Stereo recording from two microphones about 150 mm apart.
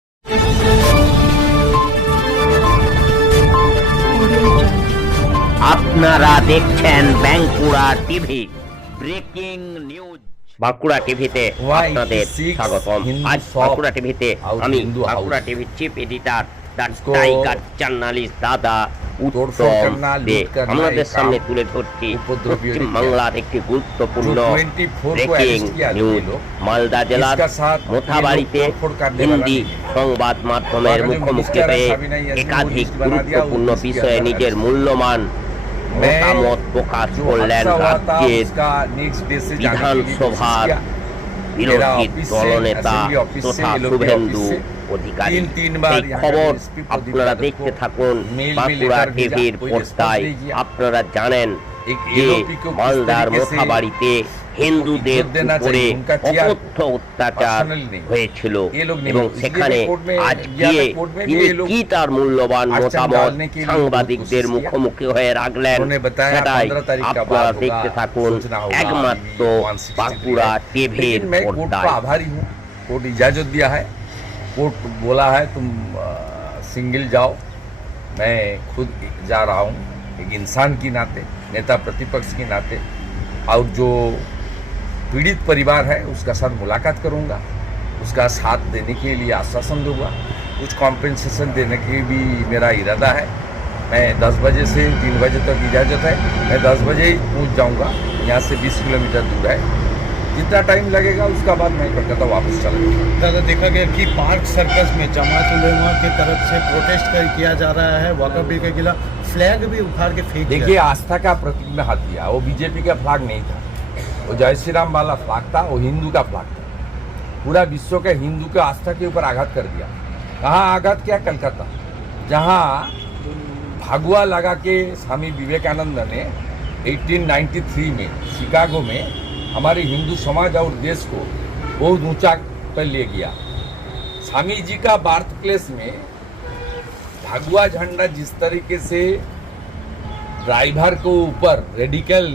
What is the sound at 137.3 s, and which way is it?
Speech, 25° right (ahead or behind).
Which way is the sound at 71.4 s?
Centre (ahead or behind).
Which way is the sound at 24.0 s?
Centre (ahead or behind).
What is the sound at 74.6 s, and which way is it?
Speech, 20° right (ahead or behind).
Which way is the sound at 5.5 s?
Centre (ahead or behind).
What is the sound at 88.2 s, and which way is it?
Speech, 15° right (ahead or behind).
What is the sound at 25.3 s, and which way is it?
A man's voice, centre (ahead or behind).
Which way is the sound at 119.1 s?
10° right (ahead or behind).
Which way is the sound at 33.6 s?
Centre (ahead or behind).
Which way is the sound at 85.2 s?
20° right (ahead or behind).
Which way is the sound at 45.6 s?
20° right (ahead or behind).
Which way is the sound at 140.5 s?
35° right (ahead or behind).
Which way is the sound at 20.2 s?
Centre (ahead or behind).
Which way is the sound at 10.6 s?
Centre (ahead or behind).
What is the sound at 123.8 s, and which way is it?
A man's voice, 15° right (ahead or behind).